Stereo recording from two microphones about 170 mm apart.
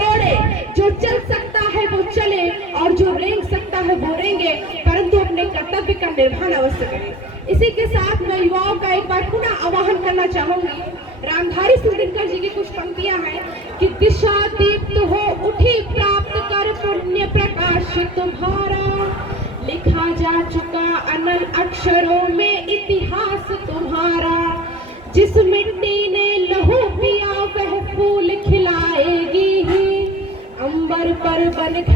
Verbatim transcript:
जो चल सकता है वो चले और जो रेंग सकता है वो रेंगे, परंतु अपने कर्तव्य का निर्वहन अवश्य करें। इसी के साथ मैं युवाओं का एक बार पुनः आह्वान करना चाहूंगी। रामधारी सिंह दिनकर जी की कुछ पंक्तियां हैं कि दिशा दीप्त हो उठी प्राप्त कर पुण्य प्रकाश तुम्हारा, लिखा जा चुका अनल अक्षरों में इतिहास तुम्हारा, जिस मिट्टी ने लहू पिया वह फूल खिलाएगी ही, अंबर पर बन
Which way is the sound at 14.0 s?
35° right (ahead or behind).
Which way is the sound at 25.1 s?
35° right (ahead or behind).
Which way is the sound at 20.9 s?
35° right (ahead or behind).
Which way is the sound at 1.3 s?
35° right (ahead or behind).